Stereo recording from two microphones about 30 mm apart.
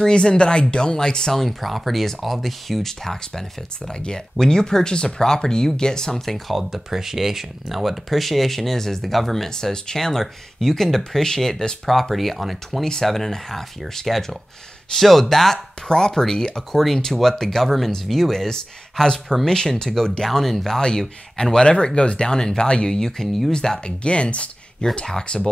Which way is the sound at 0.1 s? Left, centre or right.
Left.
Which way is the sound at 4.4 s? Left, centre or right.
Left.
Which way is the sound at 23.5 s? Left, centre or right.
Left.